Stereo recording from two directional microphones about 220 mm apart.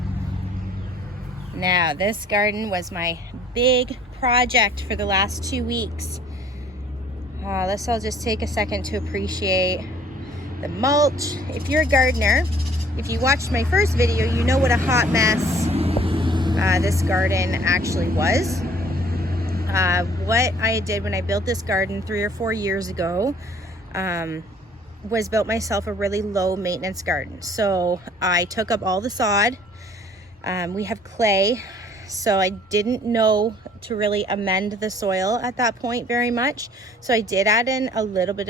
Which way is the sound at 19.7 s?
15° right (ahead or behind).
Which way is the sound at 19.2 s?
45° right (ahead or behind).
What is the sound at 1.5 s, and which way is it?
Speech, 20° right (ahead or behind).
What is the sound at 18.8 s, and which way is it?
Vehicle, 45° right (ahead or behind).